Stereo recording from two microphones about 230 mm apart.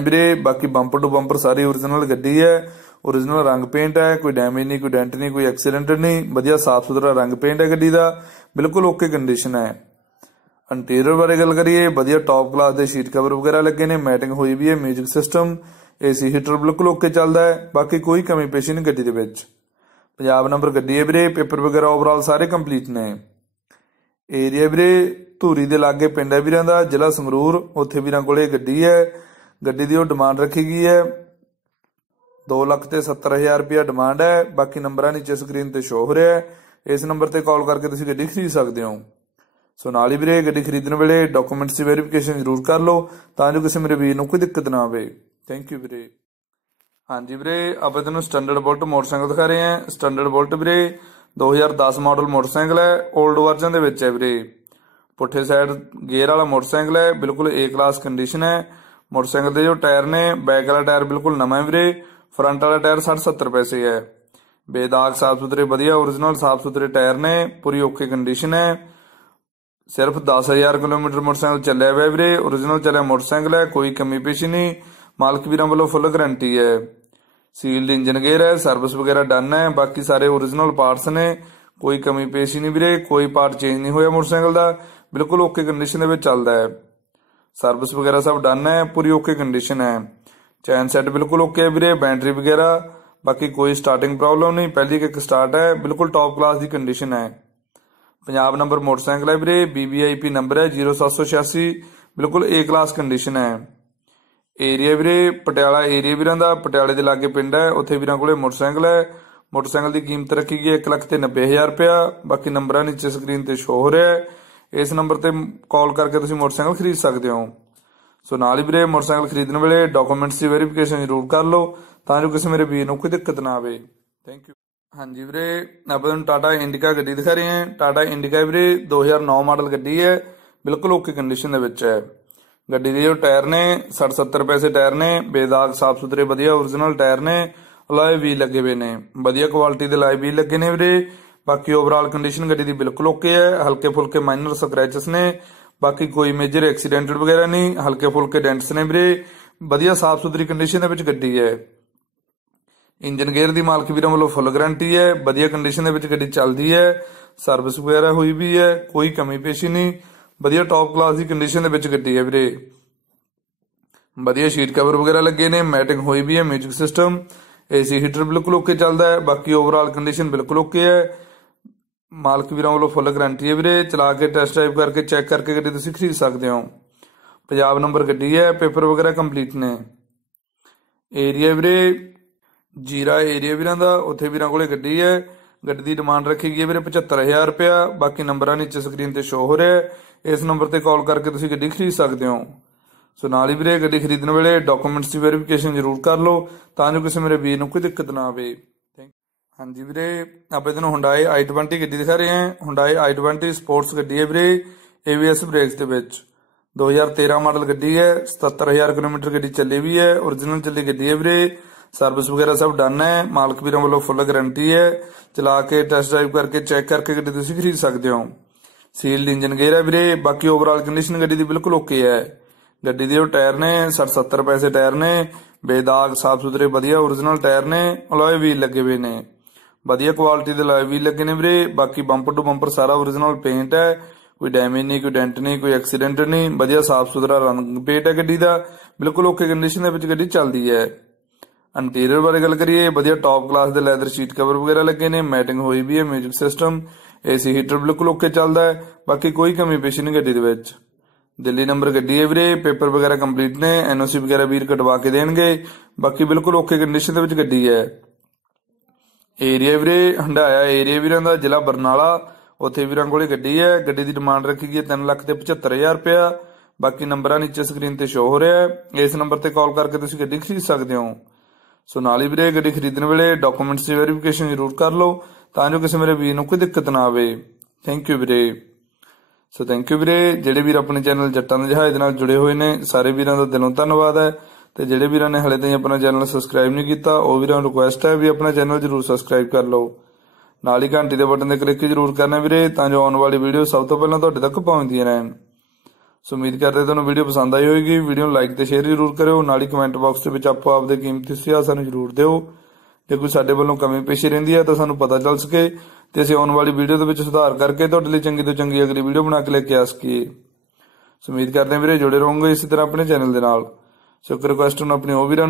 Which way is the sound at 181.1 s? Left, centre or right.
Centre.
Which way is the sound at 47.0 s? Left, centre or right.
Centre.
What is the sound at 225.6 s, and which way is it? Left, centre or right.
A man's voice, centre.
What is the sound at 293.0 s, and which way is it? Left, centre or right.
A man's voice, centre.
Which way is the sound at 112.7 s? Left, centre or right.
Centre.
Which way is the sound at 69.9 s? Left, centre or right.
Centre.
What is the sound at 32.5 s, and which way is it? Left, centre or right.
A man's voice, centre.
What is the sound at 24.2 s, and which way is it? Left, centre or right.
A man's voice, centre.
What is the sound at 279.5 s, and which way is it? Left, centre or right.
A man's voice, centre.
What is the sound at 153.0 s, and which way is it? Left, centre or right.
A man's voice, centre.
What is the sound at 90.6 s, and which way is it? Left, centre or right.
A man's voice, centre.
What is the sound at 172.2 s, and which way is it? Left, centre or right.
A man's voice, centre.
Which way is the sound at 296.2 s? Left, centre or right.
Centre.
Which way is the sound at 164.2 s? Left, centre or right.
Centre.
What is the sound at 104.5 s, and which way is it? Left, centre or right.
A man's voice, centre.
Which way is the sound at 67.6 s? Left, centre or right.
Centre.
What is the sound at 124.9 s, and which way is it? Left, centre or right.
Speech, centre.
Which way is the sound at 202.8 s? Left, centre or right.
Centre.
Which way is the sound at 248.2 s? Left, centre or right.
Centre.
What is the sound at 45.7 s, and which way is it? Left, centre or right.
Speech, centre.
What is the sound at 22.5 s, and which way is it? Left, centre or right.
A man's voice, centre.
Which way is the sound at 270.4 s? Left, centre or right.
Centre.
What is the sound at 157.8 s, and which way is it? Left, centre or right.
A man's voice, centre.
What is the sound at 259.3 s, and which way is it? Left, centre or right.
Mantra, centre.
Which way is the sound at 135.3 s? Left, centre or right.
Centre.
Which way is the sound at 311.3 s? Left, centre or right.
Centre.